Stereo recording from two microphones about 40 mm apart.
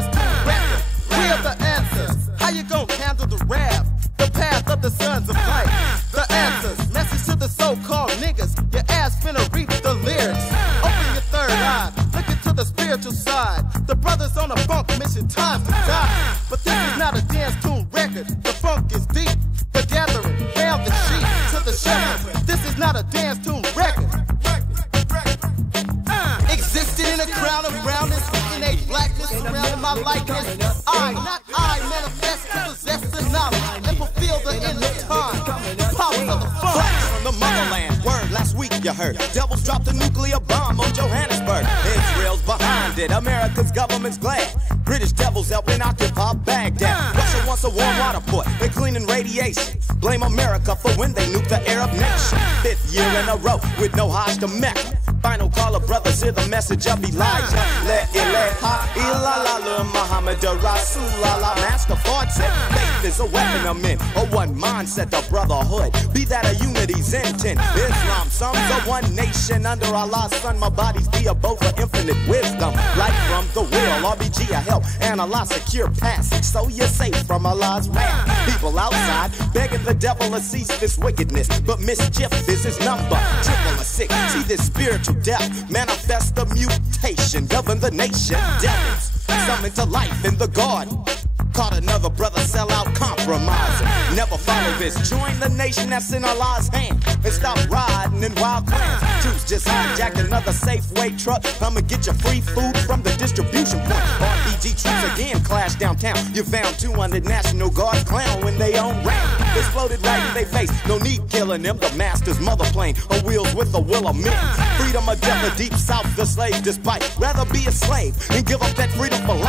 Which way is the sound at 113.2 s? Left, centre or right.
Left.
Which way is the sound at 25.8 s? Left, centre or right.
Centre.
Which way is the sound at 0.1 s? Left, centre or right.
Centre.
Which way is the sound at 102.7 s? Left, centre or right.
Left.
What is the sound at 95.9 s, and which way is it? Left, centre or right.
Music, centre.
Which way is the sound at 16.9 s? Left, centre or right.
Left.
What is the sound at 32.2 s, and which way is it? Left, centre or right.
Music, centre.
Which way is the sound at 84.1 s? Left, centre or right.
Centre.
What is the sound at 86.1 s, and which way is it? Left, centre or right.
Music, centre.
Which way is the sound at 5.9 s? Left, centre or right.
Centre.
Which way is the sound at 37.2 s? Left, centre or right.
Centre.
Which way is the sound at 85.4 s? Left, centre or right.
Centre.